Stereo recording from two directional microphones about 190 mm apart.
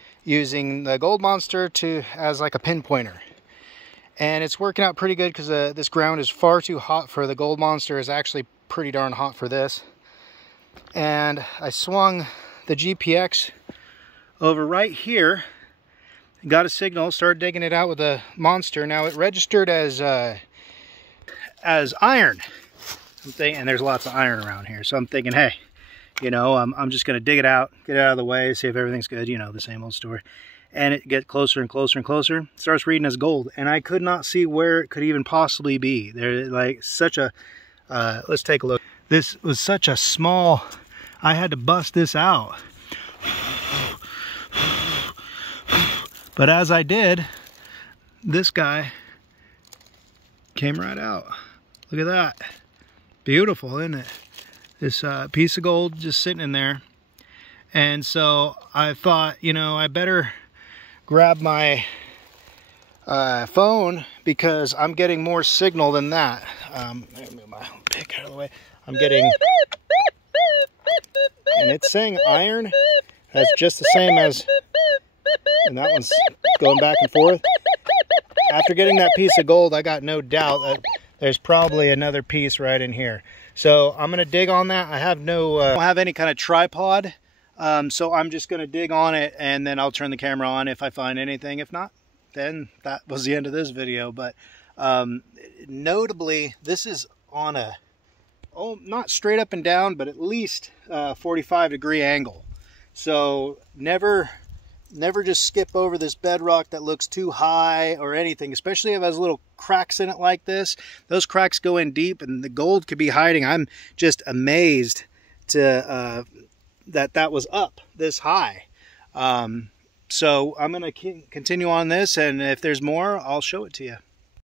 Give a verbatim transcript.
using the Gold Monster to as like a pinpointer. And it's working out pretty good because uh, this ground is far too hot for the Gold Monster. It's actually pretty darn hot for this. And I swung the G P X over right here, got a signal, started digging it out with the Monster. Now it registered as uh, as iron. I'm thinking, and there's lots of iron around here, so I'm thinking, hey, you know, I'm, I'm just going to dig it out, get it out of the way, see if everything's good, you know, the same old story. And it gets closer and closer and closer, it starts reading as gold, and I could not see where it could even possibly be. There's like such a, uh, let's take a look. This was such a small, I had to bust this out. But as I did, this guy came right out. Look at that. Beautiful, isn't it? This uh, piece of gold just sitting in there. And so I thought, you know, I better grab my uh, phone because I'm getting more signal than that. Um, let me move my pick out of the way. I'm getting, and it's saying iron. That's just the same as, and that one's going back and forth. After getting that piece of gold, I got no doubt that there's probably another piece right in here. So I'm gonna dig on that. I have no, uh, I don't have any kind of tripod. Um, so I'm just gonna dig on it and then I'll turn the camera on if I find anything. If not, then that was the end of this video. But um, notably, this is on a, oh, not straight up and down, but at least uh, forty-five degree angle. So never, never just skip over this bedrock that looks too high or anything, especially if it has little cracks in it like this. Those cracks go in deep and the gold could be hiding. I'm just amazed to uh, that that was up this high. Um, so I'm going to continue on this, and if there's more, I'll show it to you.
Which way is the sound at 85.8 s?
Centre (ahead or behind).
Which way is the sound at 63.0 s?
10° left (ahead or behind).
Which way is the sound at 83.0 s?
10° left (ahead or behind).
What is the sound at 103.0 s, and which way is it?
Speech, 10° left (ahead or behind).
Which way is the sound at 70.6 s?
25° left (ahead or behind).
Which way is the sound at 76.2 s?
20° left (ahead or behind).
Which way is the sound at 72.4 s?
10° left (ahead or behind).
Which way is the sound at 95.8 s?
20° right (ahead or behind).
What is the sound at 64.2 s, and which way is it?
Speech, 25° left (ahead or behind).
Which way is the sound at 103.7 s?
10° right (ahead or behind).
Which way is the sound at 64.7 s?
15° left (ahead or behind).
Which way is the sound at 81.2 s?
10° left (ahead or behind).